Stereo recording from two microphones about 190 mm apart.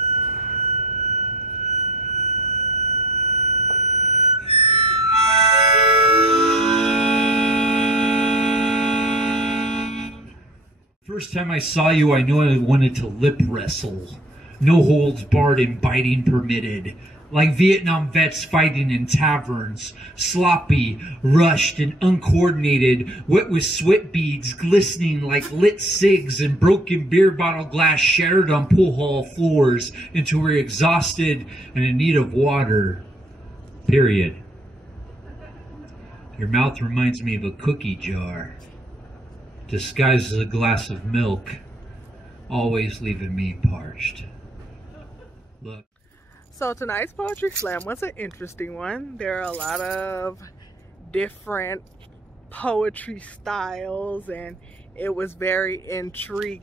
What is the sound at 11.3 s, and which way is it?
A man's voice, centre (ahead or behind).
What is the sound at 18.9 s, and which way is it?
Speech, centre (ahead or behind).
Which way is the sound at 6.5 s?
Centre (ahead or behind).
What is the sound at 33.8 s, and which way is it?
Speech, centre (ahead or behind).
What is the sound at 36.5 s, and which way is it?
Speech, centre (ahead or behind).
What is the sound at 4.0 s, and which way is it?
Music, 35° left (ahead or behind).